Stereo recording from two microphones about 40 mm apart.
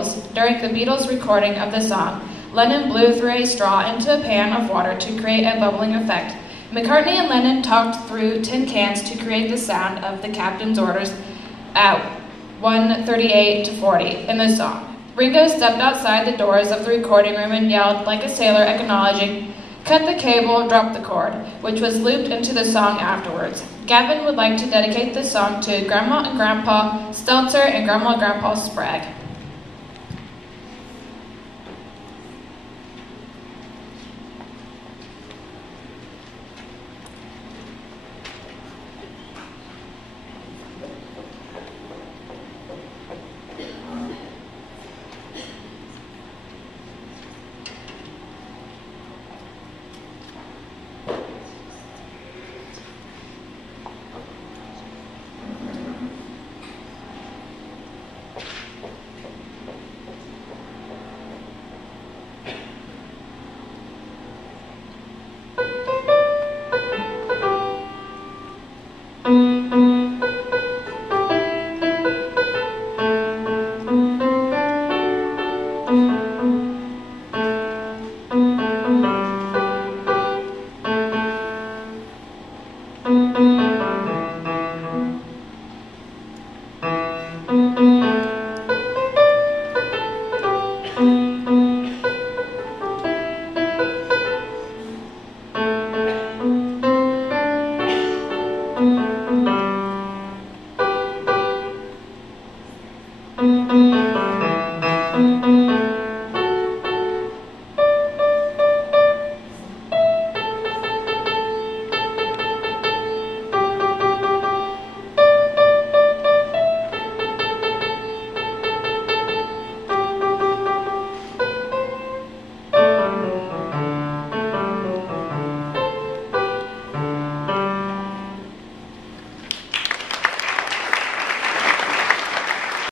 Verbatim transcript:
During the Beatles' recording of the song, Lennon blew through a straw into a pan of water to create a bubbling effect. McCartney and Lennon talked through tin cans to create the sound of the captain's orders at one thirty-eight to forty in the song. Ringo stepped outside the doors of the recording room and yelled like a sailor acknowledging, "Cut the cable, drop the cord," which was looped into the song afterwards. Gavin would like to dedicate this song to Grandma and Grandpa Stelter and Grandma and Grandpa Sprague.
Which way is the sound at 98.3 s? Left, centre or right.
Right.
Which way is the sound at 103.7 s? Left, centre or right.
Right.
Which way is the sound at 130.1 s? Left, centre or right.
Left.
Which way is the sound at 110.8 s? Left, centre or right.
Right.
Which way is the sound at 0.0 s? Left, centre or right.
Right.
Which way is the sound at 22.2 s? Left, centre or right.
Right.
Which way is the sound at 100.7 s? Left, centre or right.
Right.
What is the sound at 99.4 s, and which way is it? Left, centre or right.
Music, right.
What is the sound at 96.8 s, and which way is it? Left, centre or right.
Music, right.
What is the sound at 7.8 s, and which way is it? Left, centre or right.
A woman's voice, right.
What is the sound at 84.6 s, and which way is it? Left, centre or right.
Cello, centre.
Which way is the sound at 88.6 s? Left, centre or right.
Right.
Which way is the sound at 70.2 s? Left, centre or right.
Right.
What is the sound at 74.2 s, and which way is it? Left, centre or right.
Music, right.